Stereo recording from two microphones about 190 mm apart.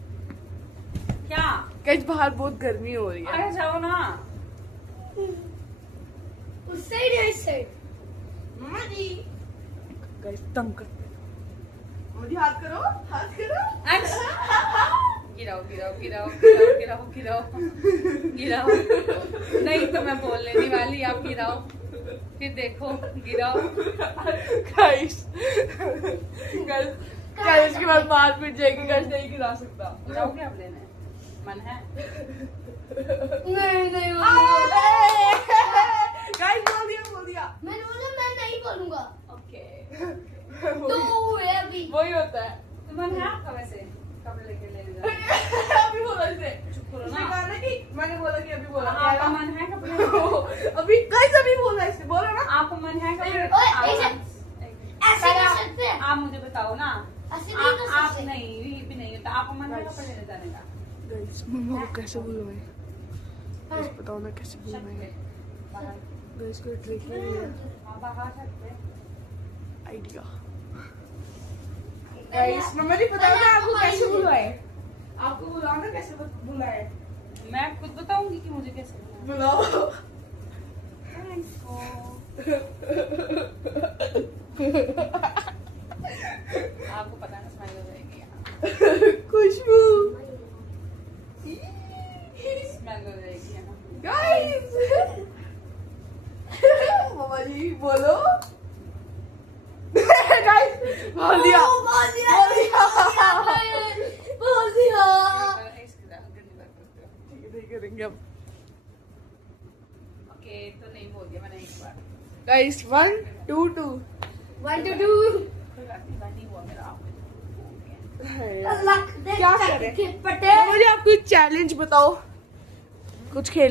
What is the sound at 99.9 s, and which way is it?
Chuckle, 15° left (ahead or behind).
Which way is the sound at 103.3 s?
10° left (ahead or behind).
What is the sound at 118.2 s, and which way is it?
A woman's voice, 25° right (ahead or behind).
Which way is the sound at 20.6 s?
Centre (ahead or behind).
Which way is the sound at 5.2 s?
40° right (ahead or behind).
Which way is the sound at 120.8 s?
35° right (ahead or behind).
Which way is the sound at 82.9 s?
50° left (ahead or behind).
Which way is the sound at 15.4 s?
Centre (ahead or behind).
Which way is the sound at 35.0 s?
Centre (ahead or behind).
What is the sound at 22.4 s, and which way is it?
A woman's voice, centre (ahead or behind).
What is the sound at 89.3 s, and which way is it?
Whimper, 15° left (ahead or behind).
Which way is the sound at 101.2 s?
10° left (ahead or behind).